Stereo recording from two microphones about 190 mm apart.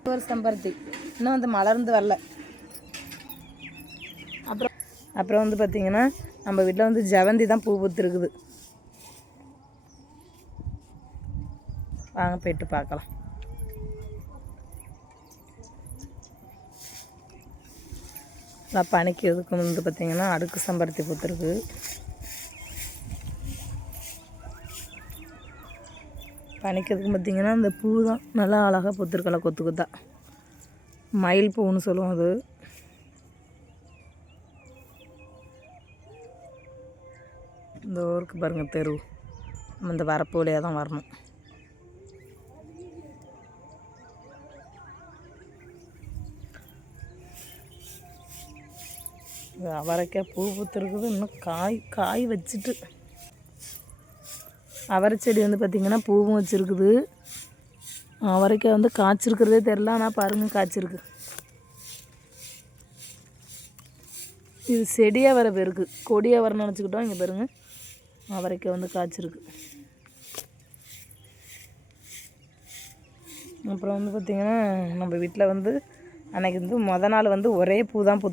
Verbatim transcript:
ஒரு செம்பருத்தி இன்னும் வந்து மலர்ந்து வரல. அப்புறம் அப்புறம் வந்து பார்த்திங்கன்னா நம்ம வீட்டில் வந்து ஜெவந்தி தான் பூ பூத்துருக்குது. வாங்க போயிட்டு பார்க்கலாம். நான் பனிக்கிறதுக்கு வந்து பார்த்திங்கன்னா அடுக்கு செம்பருத்தி பூத்துருக்கு. பனிக்கிறதுக்கு பார்த்திங்கன்னா இந்த பூ தான் நல்லா அழகாக பூத்துருக்கலாம் கொத்து கொத்தா. மயில் பூன்னு சொல்லுவோம் அது. இந்த ஊருக்கு பாருங்கள் தெரு, நம்ம இந்த வரப்பு வழியாக தான் வரணும். அவரைக்காய் பூ பூத்துருக்குது. இன்னும் காய் காய் வச்சுட்டு அவரை செடி வந்து பார்த்திங்கன்னா பூவும் வச்சுருக்குது. அவரைக்காய் வந்து காய்ச்சிருக்கிறதே தெரில. ஆனால் பாருங்கள் காய்ச்சிருக்கு. இது செடியாக வர பேருக்கு கொடியாக வரணும்னு நினச்சிக்கிட்டோம். இங்கே பாருங்கள் அவரைக்காய் வந்து காய்ச்சிருக்கு. அப்புறம் வந்து பார்த்திங்கன்னா நம்ம வீட்டில் வந்து அன்றைக்கி வந்து மொதல் நாள் வந்து ஒரே பூ தான் பூ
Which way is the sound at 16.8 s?
30° left (ahead or behind).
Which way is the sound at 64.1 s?
60° left (ahead or behind).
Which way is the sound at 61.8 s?
65° left (ahead or behind).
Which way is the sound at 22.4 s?
55° left (ahead or behind).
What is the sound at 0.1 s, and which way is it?
Speech, 20° right (ahead or behind).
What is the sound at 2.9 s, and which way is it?
Rodents, 40° right (ahead or behind).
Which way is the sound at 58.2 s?
25° left (ahead or behind).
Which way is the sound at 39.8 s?
20° left (ahead or behind).